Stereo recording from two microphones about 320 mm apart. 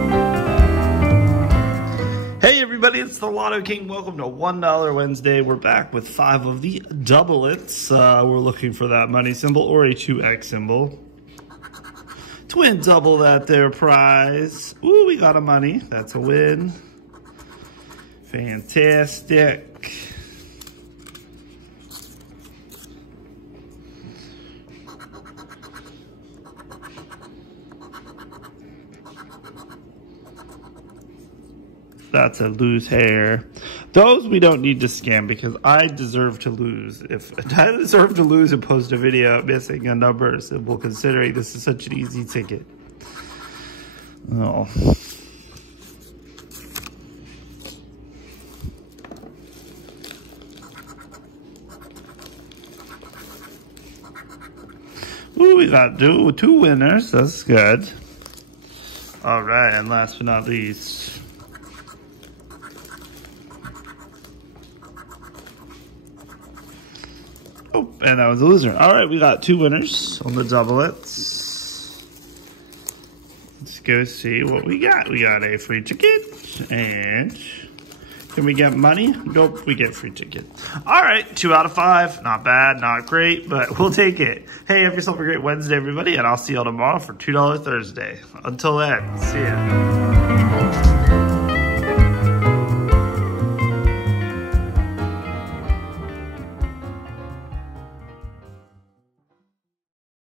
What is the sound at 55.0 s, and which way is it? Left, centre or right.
A man's voice, right.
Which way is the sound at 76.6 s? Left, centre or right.
Left.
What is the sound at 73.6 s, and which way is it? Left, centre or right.
Speech, right.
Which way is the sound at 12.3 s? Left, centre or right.
Right.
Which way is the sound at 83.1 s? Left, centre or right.
Centre.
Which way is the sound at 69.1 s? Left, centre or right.
Centre.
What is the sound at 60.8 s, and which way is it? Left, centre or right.
Speech, right.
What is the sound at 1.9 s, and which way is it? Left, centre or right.
Speech, centre.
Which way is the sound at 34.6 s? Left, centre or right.
Right.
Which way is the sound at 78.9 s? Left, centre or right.
Right.